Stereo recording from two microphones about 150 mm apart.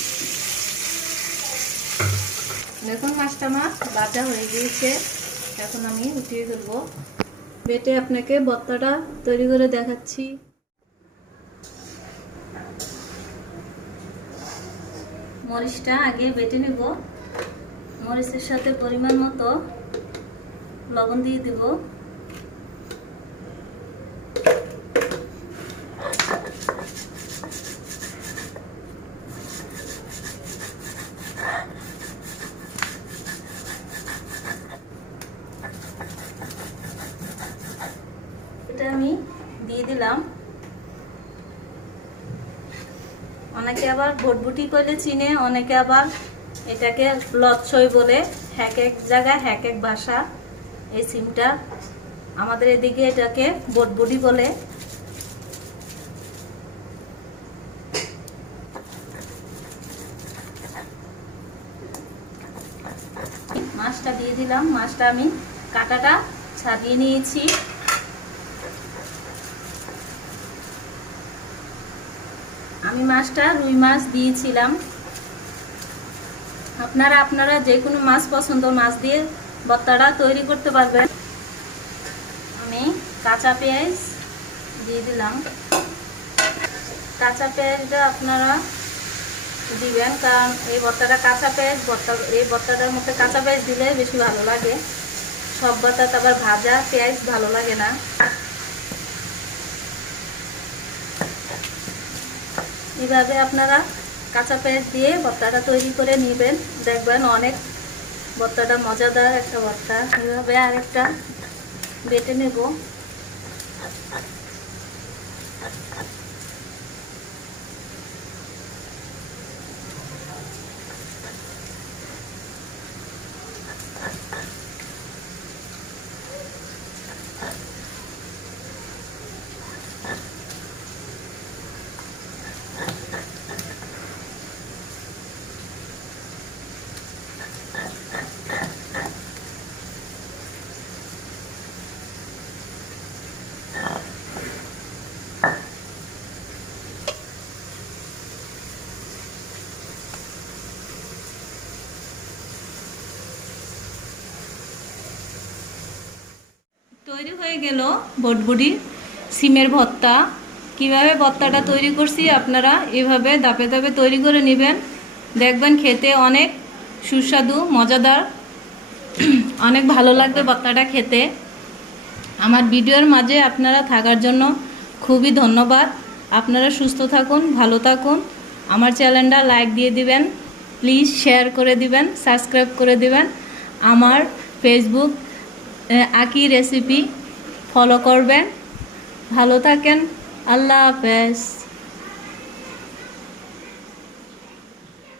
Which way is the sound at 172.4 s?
65° left (ahead or behind).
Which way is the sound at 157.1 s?
80° left.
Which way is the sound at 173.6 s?
75° left (ahead or behind).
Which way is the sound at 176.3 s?
70° left (ahead or behind).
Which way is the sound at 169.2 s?
55° left (ahead or behind).